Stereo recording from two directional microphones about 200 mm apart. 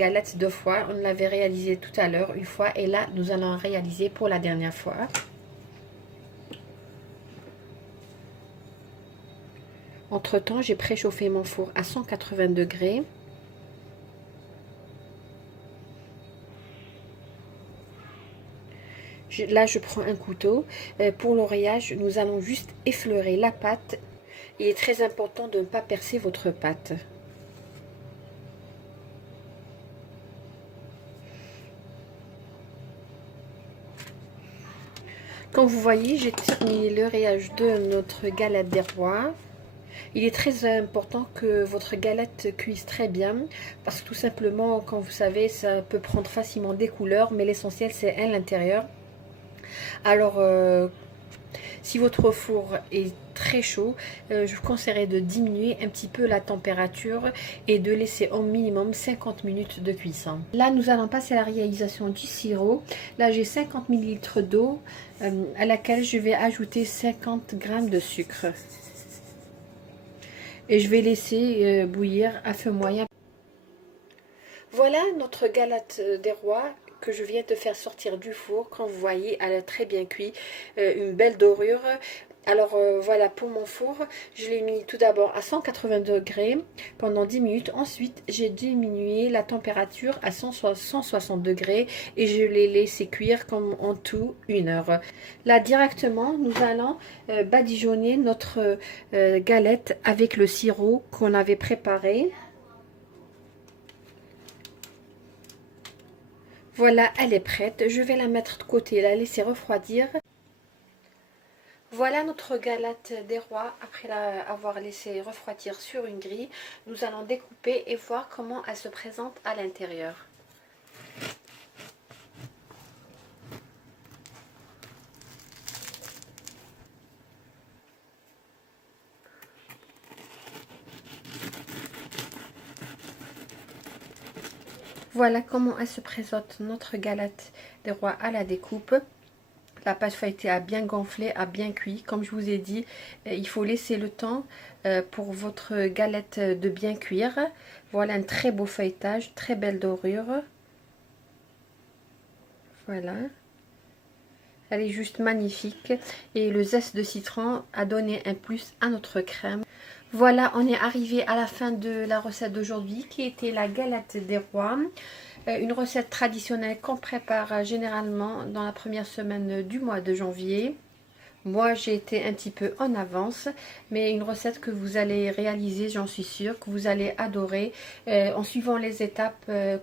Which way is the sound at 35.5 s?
40° right (ahead or behind).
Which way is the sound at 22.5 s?
40° right (ahead or behind).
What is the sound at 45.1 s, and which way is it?
A woman's voice, 45° right (ahead or behind).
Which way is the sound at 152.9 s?
Centre (ahead or behind).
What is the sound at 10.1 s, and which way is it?
Speech, 40° right (ahead or behind).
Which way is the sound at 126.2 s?
Centre (ahead or behind).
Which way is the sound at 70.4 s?
45° right (ahead or behind).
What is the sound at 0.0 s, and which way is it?
Speech, 45° right (ahead or behind).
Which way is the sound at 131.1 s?
Centre (ahead or behind).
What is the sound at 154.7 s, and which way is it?
Speech, centre (ahead or behind).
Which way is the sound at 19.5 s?
40° right (ahead or behind).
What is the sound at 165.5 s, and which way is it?
Speech, centre (ahead or behind).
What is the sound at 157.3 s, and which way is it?
Speech, centre (ahead or behind).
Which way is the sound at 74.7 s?
40° right (ahead or behind).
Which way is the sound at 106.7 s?
45° right (ahead or behind).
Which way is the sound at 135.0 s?
Centre (ahead or behind).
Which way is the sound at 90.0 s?
45° right (ahead or behind).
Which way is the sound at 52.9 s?
45° right (ahead or behind).